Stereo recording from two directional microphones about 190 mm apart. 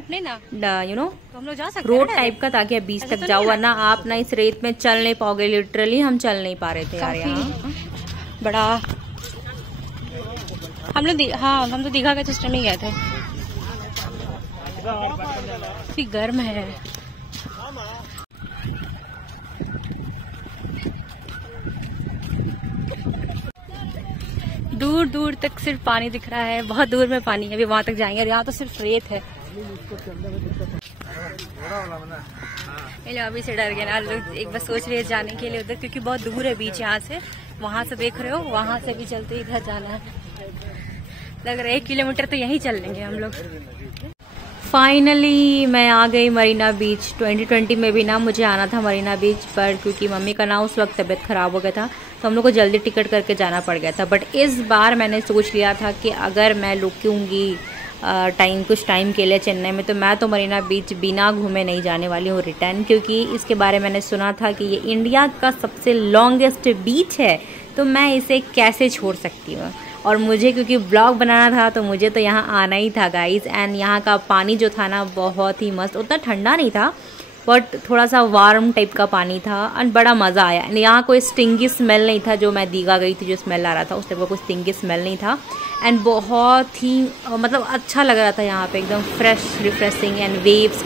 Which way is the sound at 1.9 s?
5° right (ahead or behind).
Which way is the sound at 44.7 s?
5° right (ahead or behind).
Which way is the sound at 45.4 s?
5° right (ahead or behind).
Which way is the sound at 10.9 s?
5° right (ahead or behind).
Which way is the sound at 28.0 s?
20° right (ahead or behind).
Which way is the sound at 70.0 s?
5° right (ahead or behind).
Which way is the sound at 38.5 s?
20° right (ahead or behind).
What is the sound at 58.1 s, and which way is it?
A woman's voice, 5° right (ahead or behind).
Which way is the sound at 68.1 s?
5° right (ahead or behind).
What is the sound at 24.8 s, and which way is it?
Speech, 10° left (ahead or behind).